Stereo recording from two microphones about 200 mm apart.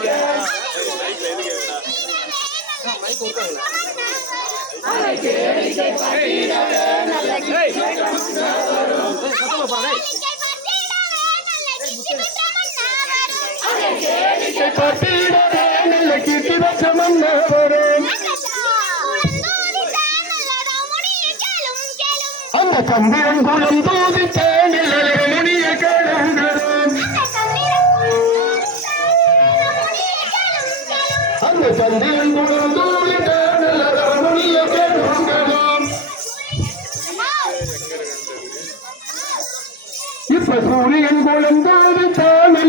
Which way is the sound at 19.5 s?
10° right (ahead or behind).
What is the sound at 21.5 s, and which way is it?
Child singing, 35° right (ahead or behind).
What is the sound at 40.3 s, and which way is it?
Speech, 55° left (ahead or behind).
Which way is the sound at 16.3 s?
25° left (ahead or behind).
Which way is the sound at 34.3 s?
30° left (ahead or behind).